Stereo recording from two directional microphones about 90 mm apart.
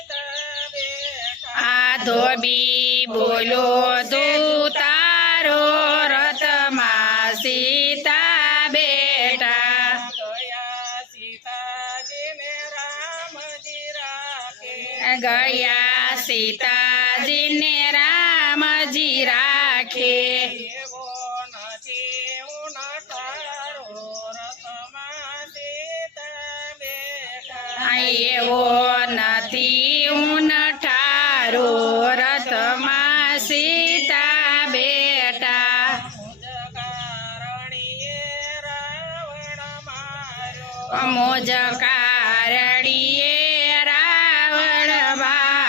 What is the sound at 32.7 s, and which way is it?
Female singing, 15° left (ahead or behind).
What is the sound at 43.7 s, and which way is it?
Music, 20° left (ahead or behind).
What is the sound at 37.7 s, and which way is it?
Female singing, 30° right (ahead or behind).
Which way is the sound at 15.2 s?
15° left (ahead or behind).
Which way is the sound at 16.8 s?
15° left (ahead or behind).